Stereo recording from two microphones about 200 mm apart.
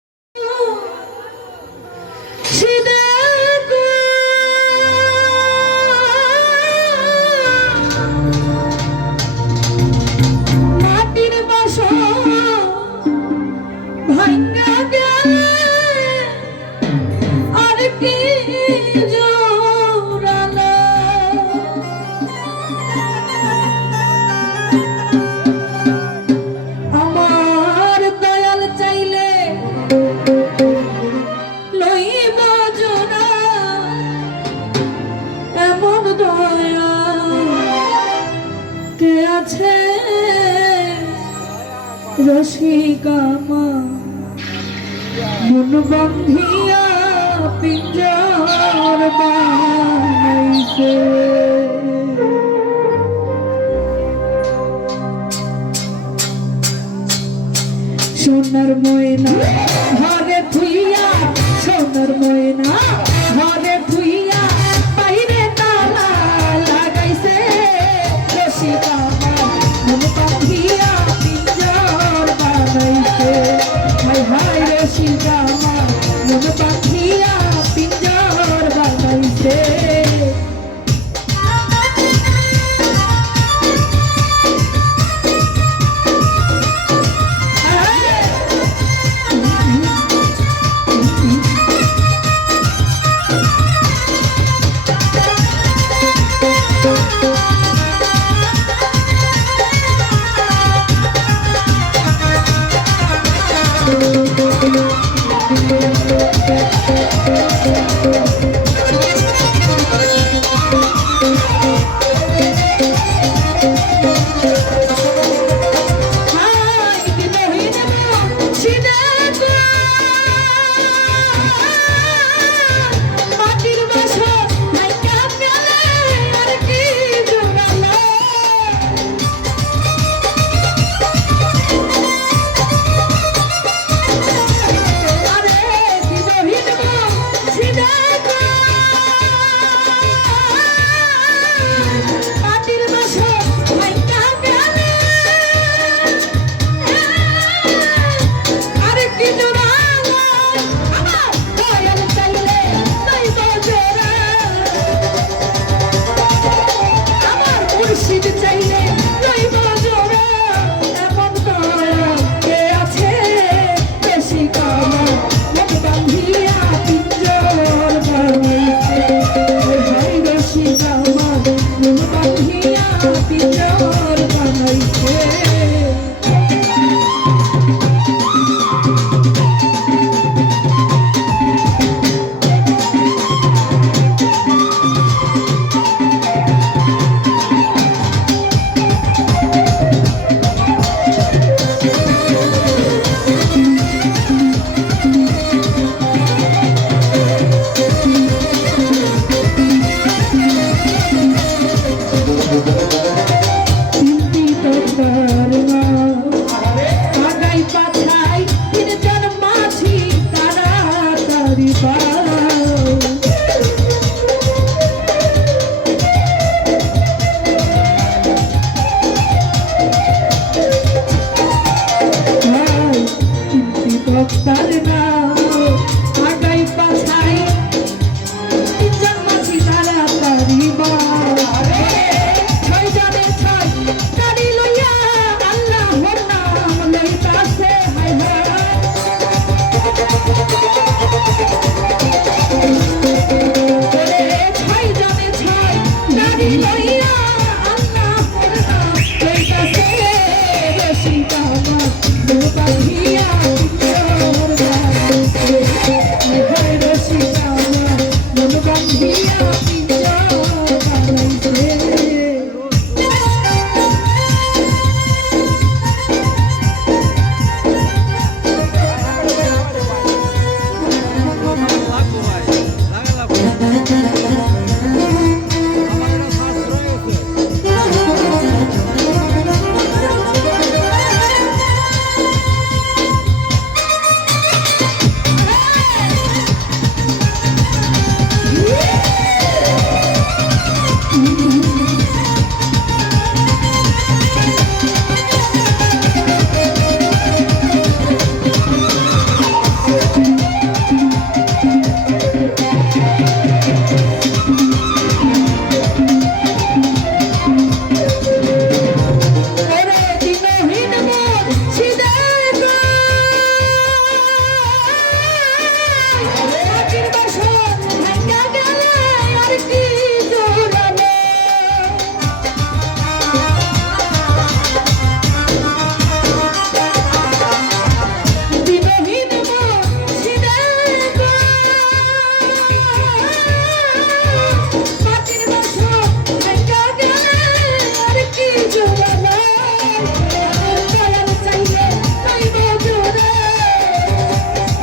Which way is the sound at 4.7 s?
55° right (ahead or behind).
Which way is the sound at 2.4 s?
55° right (ahead or behind).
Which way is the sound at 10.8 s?
55° right (ahead or behind).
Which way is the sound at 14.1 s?
55° right (ahead or behind).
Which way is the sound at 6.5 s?
55° right (ahead or behind).